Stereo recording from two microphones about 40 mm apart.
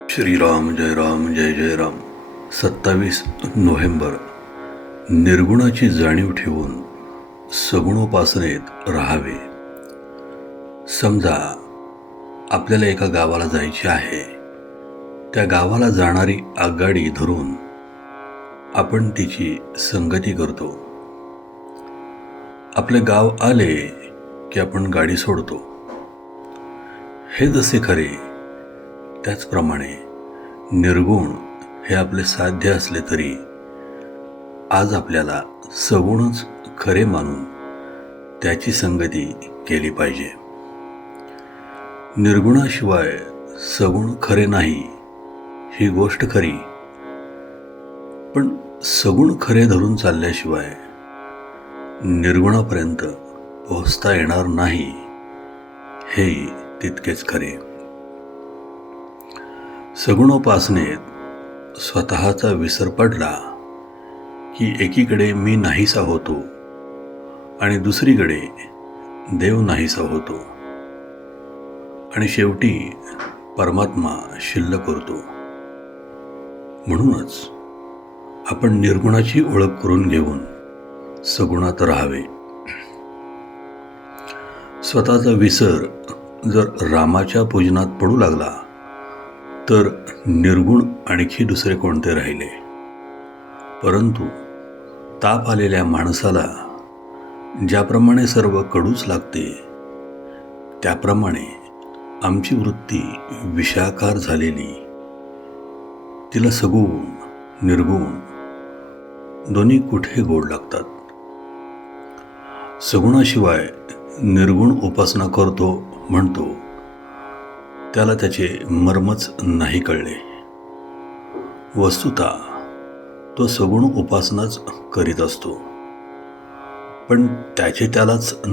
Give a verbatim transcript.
श्रीराम जय राम जय जय राम. सत्तावीस नोव्हेंबर. निर्गुणाची जाणीव ठेवून सगुणोपासनेत राहावे. समजा आपल्याला एका गावाला जायचे आहे. त्या गावाला जाणारी आगगाडी धरून आपण तिची संगती करतो. आपले गाव आले की आपण गाडी सोडतो. हे जसे खरे त्याचप्रमाणे निर्गुण हे आपले साध्य असले तरी आज आपल्याला सगुणच खरे मानून त्याची संगती केली पाहिजे. निर्गुणाशिवाय सगुण खरे नाही ही गोष्ट खरी, पण सगुण खरे धरून चालल्याशिवाय निर्गुणापर्यंत पोहोचता येणार नाही हे तितकेच खरे. सगुणोपासनेत स्वतःचा विसर पडला की एकीकडे मी नाहीसा होतो आणि दुसरीकडे देव नाहीसा होतो आणि शेवटी परमात्मा शिल्लक उरतो. म्हणूनच आपण निर्गुणाची ओळख करून घेऊन सगुणात राहावे. स्वतःचा विसर जर रामाच्या पूजनात पडू लागला तर निर्गुण आणखी दुसरे कोणते राहिले. परंतु ताप आलेल्या माणसाला ज्याप्रमाणे सर्व कडूच लागते त्याप्रमाणे आमची वृत्ती विषाकार झालेली, तिला सगुण निर्गुण दोन्ही कुठे गोड लागतात. सगुणाशिवाय निर्गुण उपासना करतो म्हणतो त्याला त्याचे मर्मच नाही कळले. वस्तुतः तो सगुण उपासनाच करीत असतो, पण त्याचे त्यालाच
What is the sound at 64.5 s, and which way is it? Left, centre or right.
Speech, centre.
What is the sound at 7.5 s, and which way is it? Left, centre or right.
Speech, right.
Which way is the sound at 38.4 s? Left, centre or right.
Centre.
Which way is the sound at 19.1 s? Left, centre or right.
Right.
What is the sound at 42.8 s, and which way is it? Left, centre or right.
Speech, centre.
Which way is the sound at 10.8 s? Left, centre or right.
Right.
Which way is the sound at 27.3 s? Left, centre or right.
Right.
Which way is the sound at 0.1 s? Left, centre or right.
Centre.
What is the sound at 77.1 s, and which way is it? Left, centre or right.
Speech, centre.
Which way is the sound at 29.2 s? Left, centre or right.
Right.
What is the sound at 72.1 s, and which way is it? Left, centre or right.
Speech, centre.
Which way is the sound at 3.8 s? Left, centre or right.
Right.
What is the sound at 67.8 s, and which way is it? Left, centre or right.
Speech, centre.